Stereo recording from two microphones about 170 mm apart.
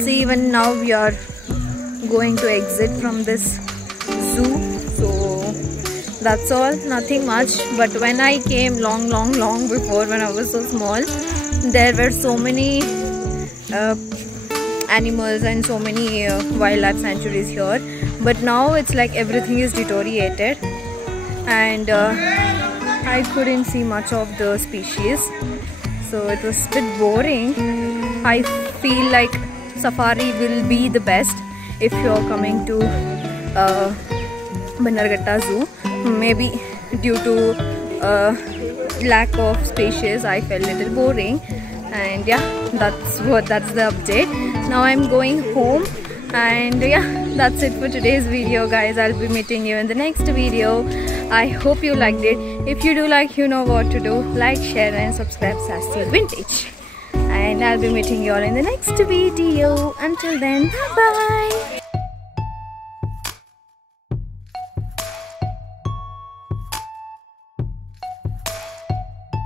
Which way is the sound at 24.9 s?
10° left (ahead or behind).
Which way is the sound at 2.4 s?
15° left (ahead or behind).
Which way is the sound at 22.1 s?
90° left.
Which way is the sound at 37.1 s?
Centre (ahead or behind).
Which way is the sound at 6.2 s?
5° left (ahead or behind).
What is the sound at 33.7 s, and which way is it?
Music, centre (ahead or behind).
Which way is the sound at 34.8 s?
Centre (ahead or behind).